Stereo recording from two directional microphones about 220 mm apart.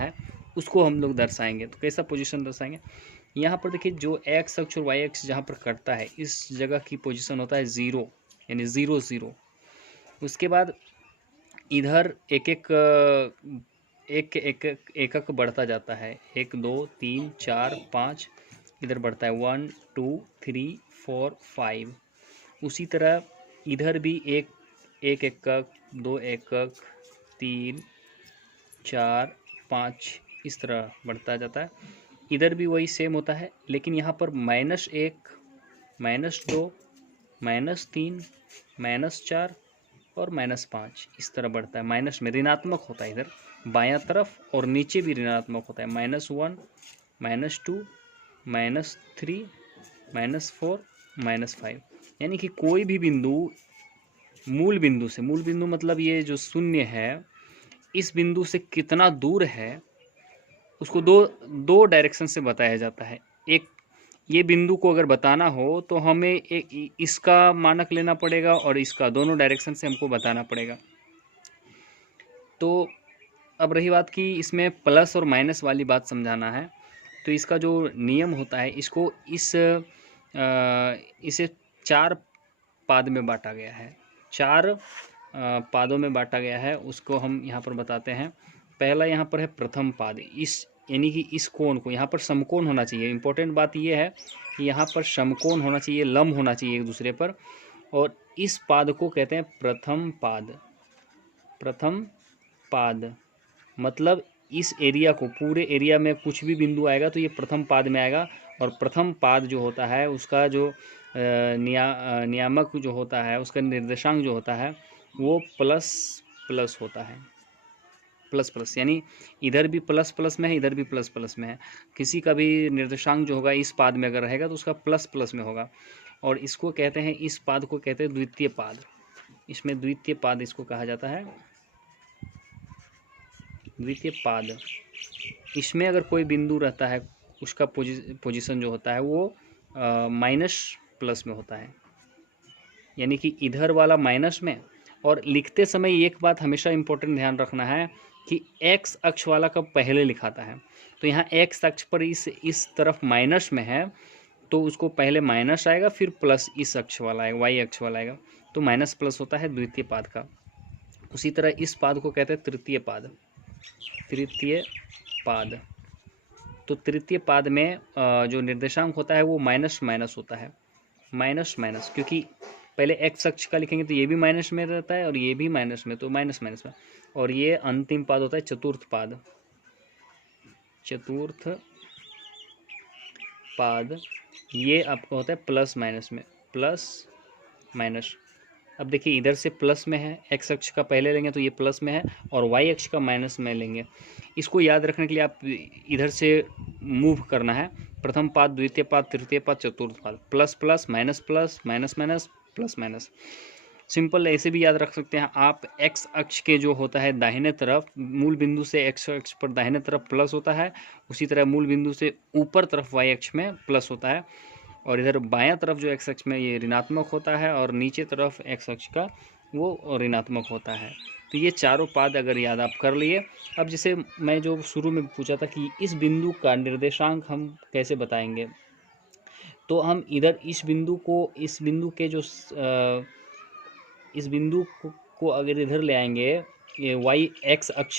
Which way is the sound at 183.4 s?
35° right (ahead or behind).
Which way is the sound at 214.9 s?
40° right (ahead or behind).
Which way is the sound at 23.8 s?
45° right (ahead or behind).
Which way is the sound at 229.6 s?
30° right (ahead or behind).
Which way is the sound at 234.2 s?
30° right (ahead or behind).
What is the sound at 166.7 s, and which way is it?
Speech, 40° right (ahead or behind).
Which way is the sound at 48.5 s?
45° right (ahead or behind).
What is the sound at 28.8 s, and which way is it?
Speech, 45° right (ahead or behind).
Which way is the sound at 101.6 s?
35° right (ahead or behind).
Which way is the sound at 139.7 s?
45° right (ahead or behind).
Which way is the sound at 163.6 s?
30° right (ahead or behind).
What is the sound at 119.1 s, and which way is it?
Speech, 45° right (ahead or behind).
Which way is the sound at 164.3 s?
40° right (ahead or behind).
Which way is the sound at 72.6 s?
40° right (ahead or behind).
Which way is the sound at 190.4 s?
40° right (ahead or behind).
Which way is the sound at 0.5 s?
40° right (ahead or behind).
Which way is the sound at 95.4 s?
40° right (ahead or behind).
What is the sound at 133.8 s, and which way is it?
Bird, 40° right (ahead or behind).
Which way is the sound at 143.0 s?
40° right (ahead or behind).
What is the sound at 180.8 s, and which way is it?
Speech, 40° right (ahead or behind).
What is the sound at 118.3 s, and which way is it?
Speech, 40° right (ahead or behind).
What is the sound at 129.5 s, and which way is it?
Bird, 40° right (ahead or behind).